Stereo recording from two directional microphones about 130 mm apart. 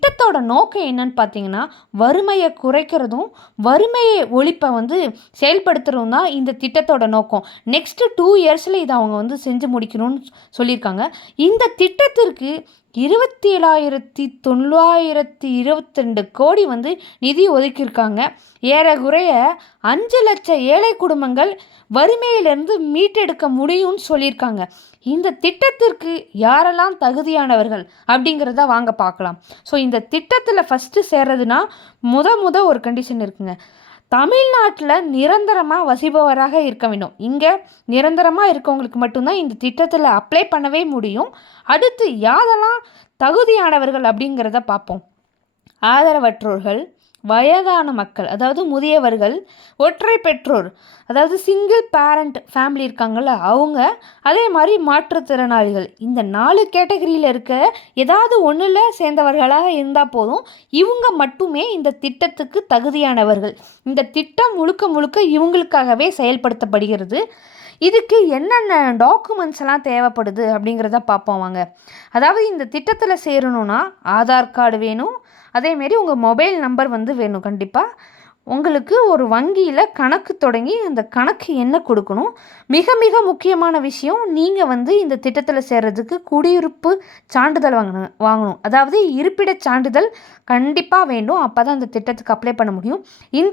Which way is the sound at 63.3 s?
30° left (ahead or behind).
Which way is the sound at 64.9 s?
50° left (ahead or behind).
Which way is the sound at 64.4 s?
35° left (ahead or behind).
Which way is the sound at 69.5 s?
40° left (ahead or behind).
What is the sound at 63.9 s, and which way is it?
Speech, 45° left (ahead or behind).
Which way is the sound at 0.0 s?
35° left (ahead or behind).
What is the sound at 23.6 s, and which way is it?
A woman's voice, 45° left (ahead or behind).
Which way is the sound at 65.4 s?
35° left (ahead or behind).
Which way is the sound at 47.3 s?
45° left (ahead or behind).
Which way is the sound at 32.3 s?
45° left (ahead or behind).